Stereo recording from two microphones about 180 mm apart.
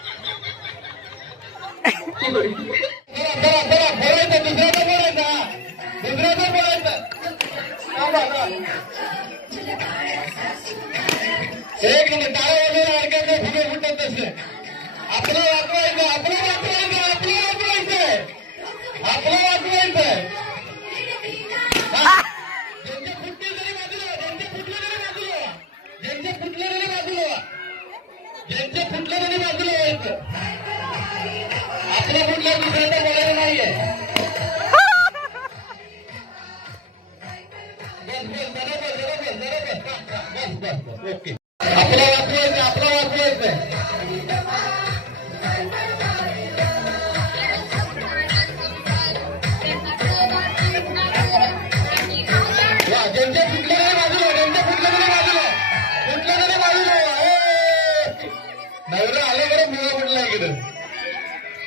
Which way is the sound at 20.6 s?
80° right.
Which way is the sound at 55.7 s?
65° right (ahead or behind).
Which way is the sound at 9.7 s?
90° right.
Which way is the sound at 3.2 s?
85° right.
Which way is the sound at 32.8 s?
50° right (ahead or behind).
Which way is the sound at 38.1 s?
75° right (ahead or behind).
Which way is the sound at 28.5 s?
75° right (ahead or behind).